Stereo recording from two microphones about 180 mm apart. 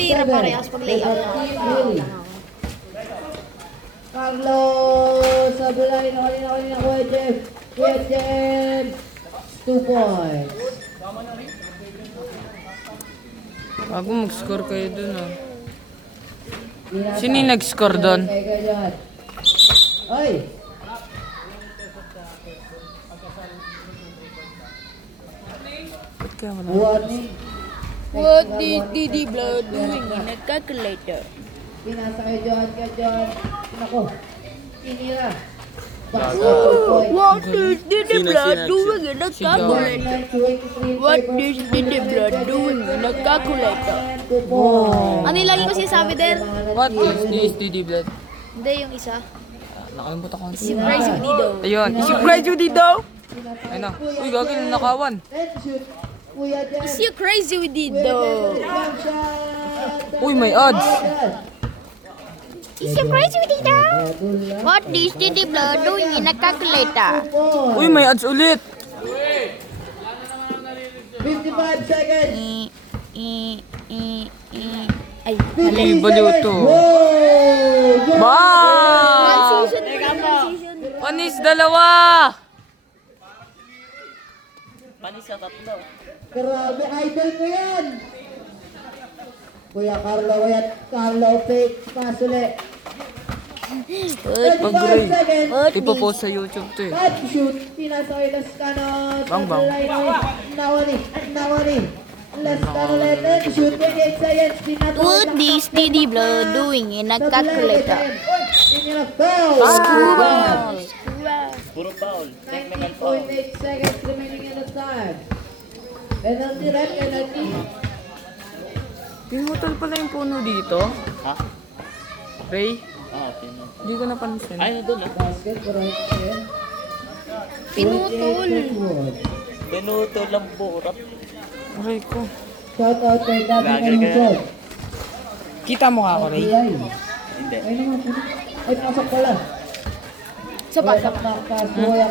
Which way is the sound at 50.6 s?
50° right (ahead or behind).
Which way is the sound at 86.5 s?
25° right (ahead or behind).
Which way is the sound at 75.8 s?
Centre (ahead or behind).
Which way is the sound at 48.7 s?
45° right (ahead or behind).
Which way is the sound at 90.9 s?
30° right (ahead or behind).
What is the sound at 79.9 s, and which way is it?
Chatter, 45° left (ahead or behind).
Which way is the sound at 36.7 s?
30° right (ahead or behind).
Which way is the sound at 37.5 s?
15° right (ahead or behind).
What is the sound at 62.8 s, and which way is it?
Speech, 40° right (ahead or behind).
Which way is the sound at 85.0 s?
40° left (ahead or behind).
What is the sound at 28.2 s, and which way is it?
Music, 25° right (ahead or behind).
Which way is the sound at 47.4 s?
25° left (ahead or behind).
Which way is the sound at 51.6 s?
Centre (ahead or behind).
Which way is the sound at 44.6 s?
10° left (ahead or behind).